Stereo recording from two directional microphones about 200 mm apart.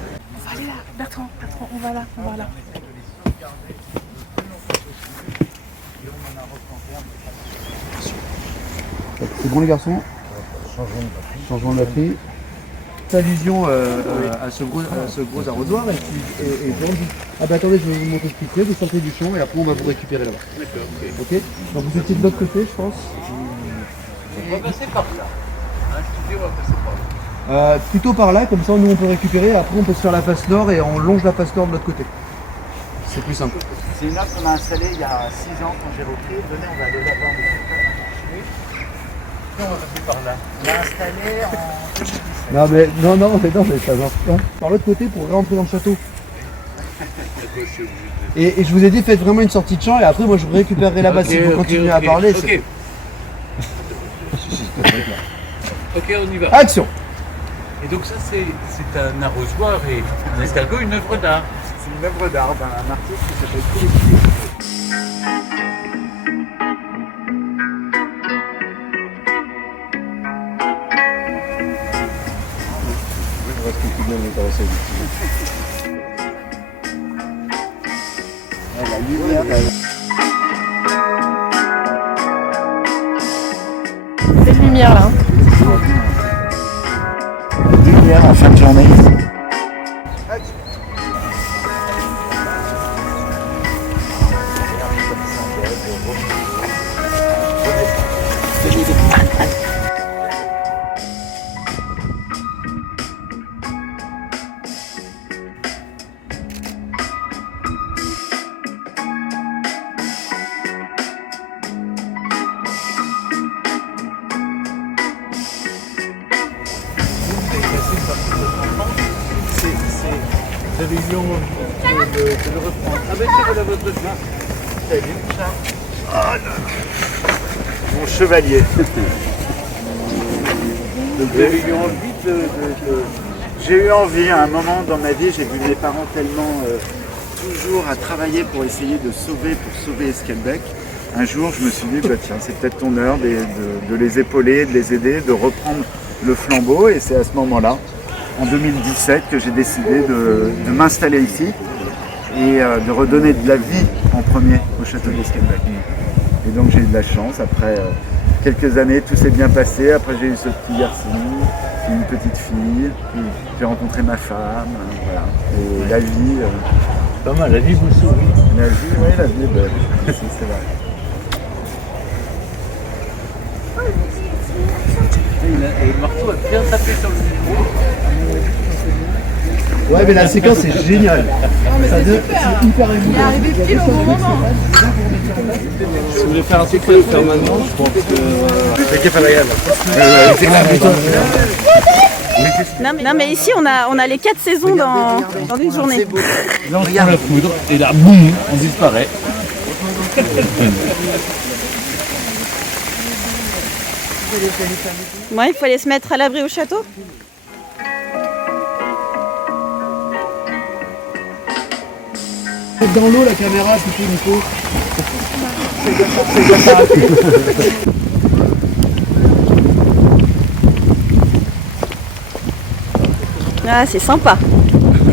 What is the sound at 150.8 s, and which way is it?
Speech, 10° left (ahead or behind).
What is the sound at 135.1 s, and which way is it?
Speech, 15° left (ahead or behind).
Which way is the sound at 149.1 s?
10° left (ahead or behind).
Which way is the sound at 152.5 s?
10° left (ahead or behind).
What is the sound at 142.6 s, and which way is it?
Speech, 5° left (ahead or behind).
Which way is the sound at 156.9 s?
5° left (ahead or behind).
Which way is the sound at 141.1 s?
5° left (ahead or behind).